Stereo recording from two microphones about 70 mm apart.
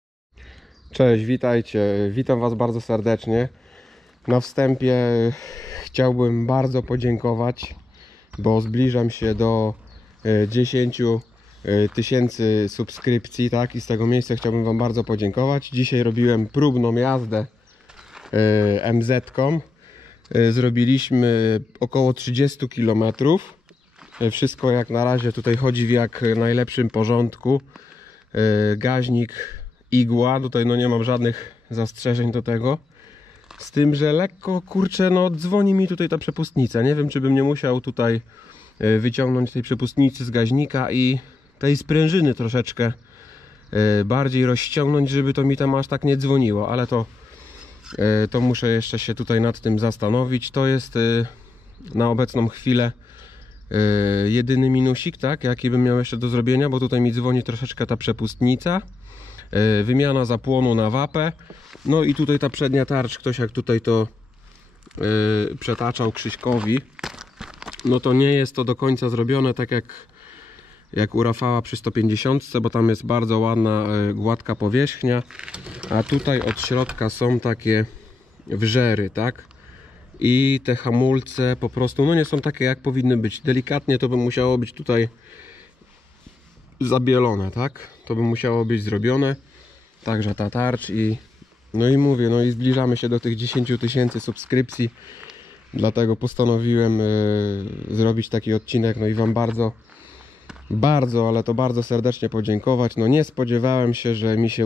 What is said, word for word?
Cześć, witajcie. Witam Was bardzo serdecznie. Na wstępie chciałbym bardzo podziękować, bo zbliżam się do dziesięciu tysięcy subskrypcji, tak? I z tego miejsca chciałbym Wam bardzo podziękować. Dzisiaj robiłem próbną jazdę em zetką. Zrobiliśmy około trzydzieści kilometrów. Wszystko jak na razie tutaj chodzi w jak najlepszym porządku. Gaźnik igła, tutaj no nie mam żadnych zastrzeżeń do tego, z tym, że lekko, kurczę, no dzwoni mi tutaj ta przepustnica. Nie wiem, czy bym nie musiał tutaj wyciągnąć tej przepustnicy z gaźnika i tej sprężyny troszeczkę bardziej rozciągnąć, żeby to mi tam aż tak nie dzwoniło, ale to to muszę jeszcze się tutaj nad tym zastanowić. To jest na obecną chwilę jedyny minusik, tak, jaki bym miał jeszcze do zrobienia, bo tutaj mi dzwoni troszeczkę ta przepustnica. Wymiana zapłonu na wapę. No i tutaj ta przednia tarcz, ktoś jak tutaj to yy, przetaczał Krzyśkowi, no to nie jest to do końca zrobione tak jak, jak u Rafała przy sto pięćdziesiąt, bo tam jest bardzo ładna, yy, gładka powierzchnia, a tutaj od środka są takie wrzery, tak? I te hamulce po prostu no nie są takie jak powinny być. Delikatnie to by musiało być tutaj zabielone, tak? To by musiało być zrobione. Także ta tarcz i no i mówię, no i zbliżamy się do tych dziesięciu tysięcy subskrypcji. Dlatego postanowiłem yy, zrobić taki odcinek, no i Wam bardzo, bardzo, ale to bardzo serdecznie podziękować. No nie spodziewałem się, że mi się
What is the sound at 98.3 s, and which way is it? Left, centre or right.
Speech, left.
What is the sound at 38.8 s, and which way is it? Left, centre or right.
Speech, left.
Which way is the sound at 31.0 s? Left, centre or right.
Left.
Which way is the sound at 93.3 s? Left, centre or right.
Right.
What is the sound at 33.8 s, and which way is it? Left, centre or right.
A man's voice, left.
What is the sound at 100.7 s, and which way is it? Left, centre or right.
Speech, right.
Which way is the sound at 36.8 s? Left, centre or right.
Left.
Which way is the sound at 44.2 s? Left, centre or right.
Right.